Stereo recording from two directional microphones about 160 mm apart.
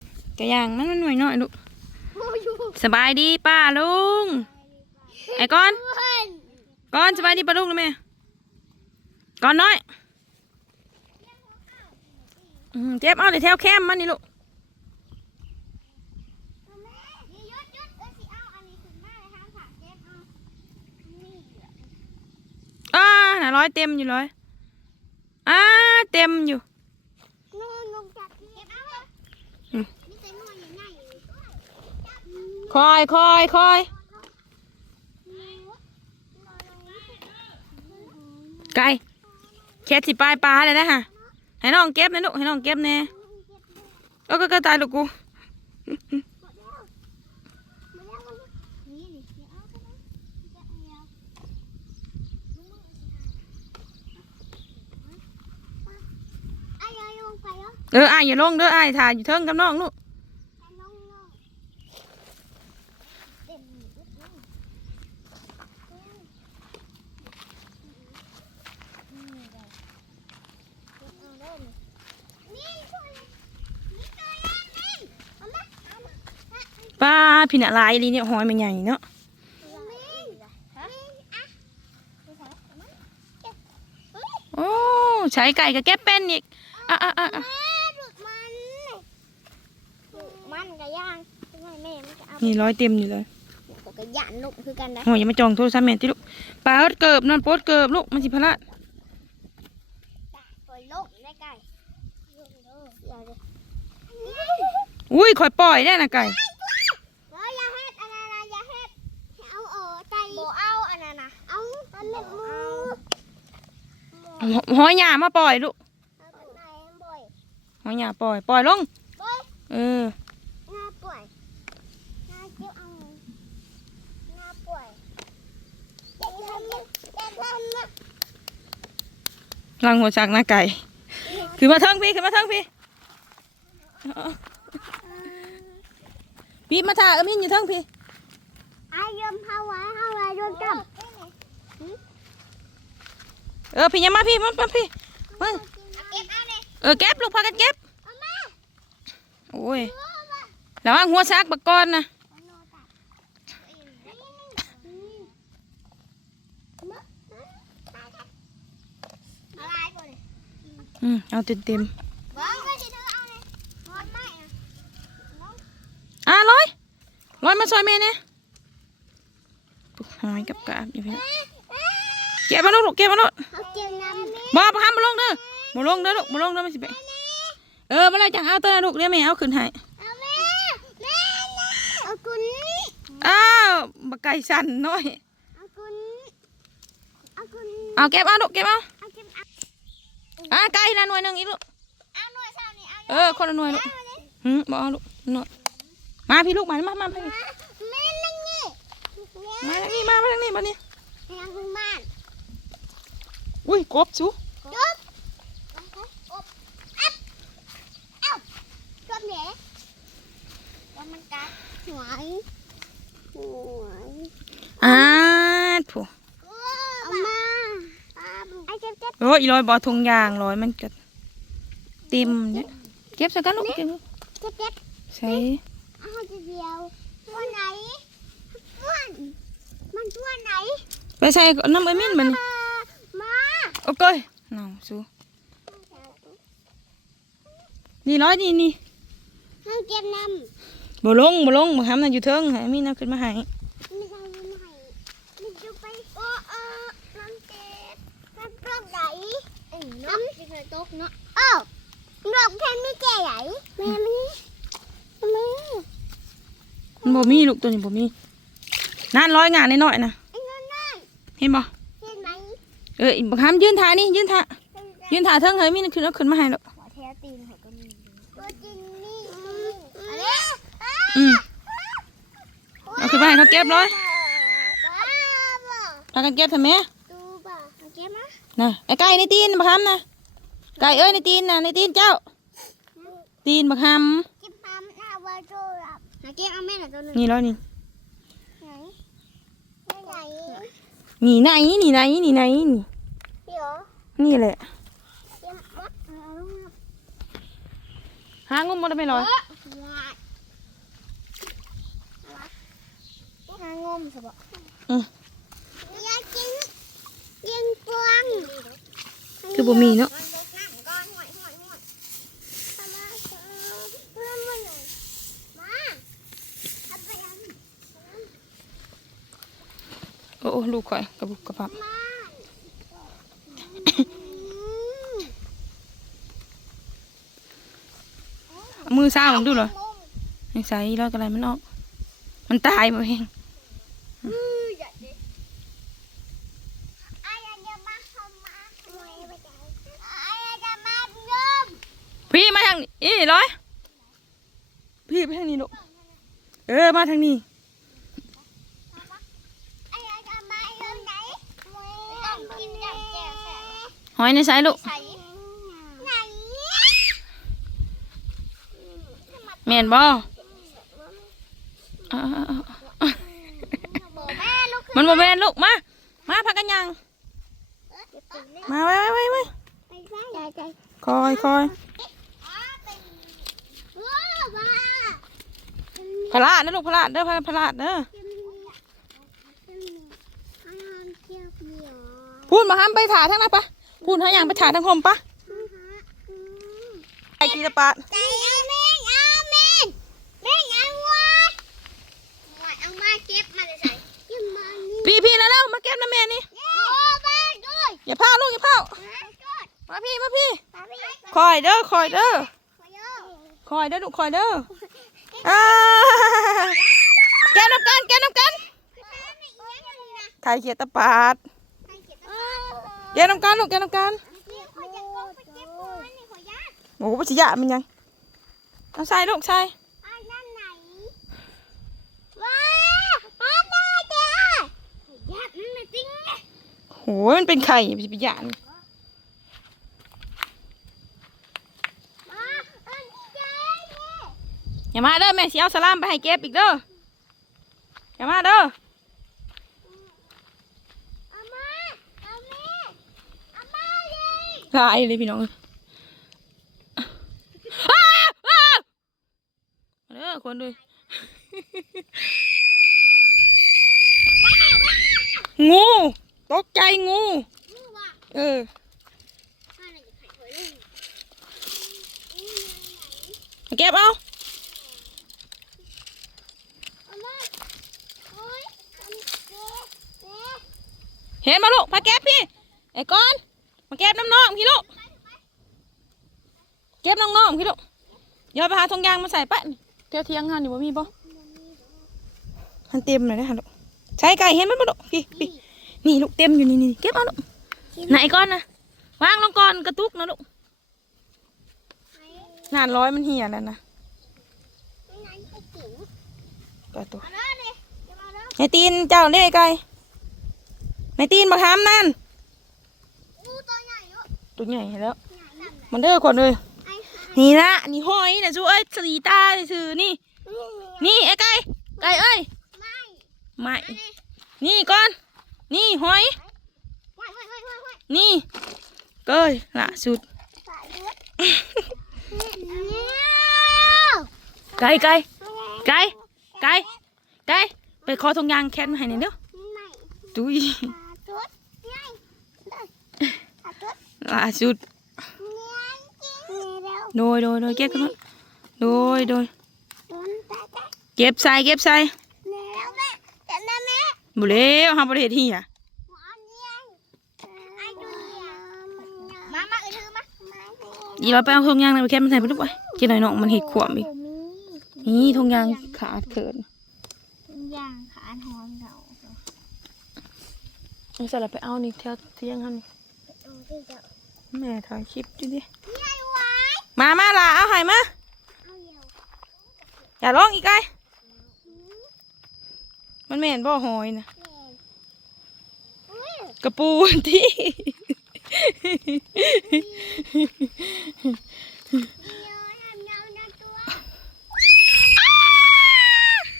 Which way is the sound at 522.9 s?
25° left (ahead or behind).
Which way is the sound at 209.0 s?
20° right (ahead or behind).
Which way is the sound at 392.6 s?
50° left (ahead or behind).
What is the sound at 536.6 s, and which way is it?
Cat, 35° right (ahead or behind).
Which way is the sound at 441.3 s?
35° left (ahead or behind).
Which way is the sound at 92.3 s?
30° right (ahead or behind).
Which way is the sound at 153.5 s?
15° right (ahead or behind).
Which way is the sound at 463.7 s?
30° right (ahead or behind).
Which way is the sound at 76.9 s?
25° right (ahead or behind).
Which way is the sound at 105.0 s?
5° left (ahead or behind).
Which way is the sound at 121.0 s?
5° right (ahead or behind).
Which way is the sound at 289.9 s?
15° left (ahead or behind).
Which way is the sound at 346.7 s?
15° right (ahead or behind).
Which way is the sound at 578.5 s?
25° right (ahead or behind).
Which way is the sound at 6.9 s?
10° right (ahead or behind).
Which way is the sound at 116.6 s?
20° right (ahead or behind).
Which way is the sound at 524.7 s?
10° right (ahead or behind).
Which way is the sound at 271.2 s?
15° right (ahead or behind).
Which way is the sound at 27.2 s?
40° right (ahead or behind).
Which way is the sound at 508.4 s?
20° right (ahead or behind).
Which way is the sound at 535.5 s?
10° left (ahead or behind).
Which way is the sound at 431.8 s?
5° left (ahead or behind).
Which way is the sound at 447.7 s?
25° right (ahead or behind).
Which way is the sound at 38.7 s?
5° left (ahead or behind).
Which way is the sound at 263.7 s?
40° left (ahead or behind).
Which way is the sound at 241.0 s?
50° right (ahead or behind).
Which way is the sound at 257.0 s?
30° right (ahead or behind).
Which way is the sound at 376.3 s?
20° right (ahead or behind).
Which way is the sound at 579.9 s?
25° right (ahead or behind).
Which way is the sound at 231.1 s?
55° right (ahead or behind).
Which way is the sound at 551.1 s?
5° left (ahead or behind).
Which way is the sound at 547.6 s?
5° left (ahead or behind).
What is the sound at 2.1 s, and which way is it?
Speech, 15° right (ahead or behind).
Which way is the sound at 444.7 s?
30° right (ahead or behind).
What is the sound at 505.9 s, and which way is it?
Speech, 30° right (ahead or behind).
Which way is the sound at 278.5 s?
20° left (ahead or behind).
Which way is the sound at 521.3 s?
10° right (ahead or behind).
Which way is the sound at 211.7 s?
10° left (ahead or behind).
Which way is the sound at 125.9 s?
25° left (ahead or behind).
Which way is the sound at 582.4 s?
45° left (ahead or behind).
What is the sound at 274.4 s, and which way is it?
Baby cry, 50° right (ahead or behind).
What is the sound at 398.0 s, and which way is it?
A woman's voice, 25° right (ahead or behind).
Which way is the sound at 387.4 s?
15° right (ahead or behind).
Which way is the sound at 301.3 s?
55° right (ahead or behind).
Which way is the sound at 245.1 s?
5° left (ahead or behind).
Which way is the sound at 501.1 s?
15° right (ahead or behind).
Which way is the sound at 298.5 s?
5° right (ahead or behind).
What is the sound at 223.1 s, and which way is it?
Speech, 15° left (ahead or behind).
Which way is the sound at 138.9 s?
15° left (ahead or behind).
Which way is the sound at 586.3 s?
15° right (ahead or behind).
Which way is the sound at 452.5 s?
45° left (ahead or behind).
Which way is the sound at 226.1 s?
Centre (ahead or behind).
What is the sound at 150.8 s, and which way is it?
Speech, 10° right (ahead or behind).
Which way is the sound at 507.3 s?
10° right (ahead or behind).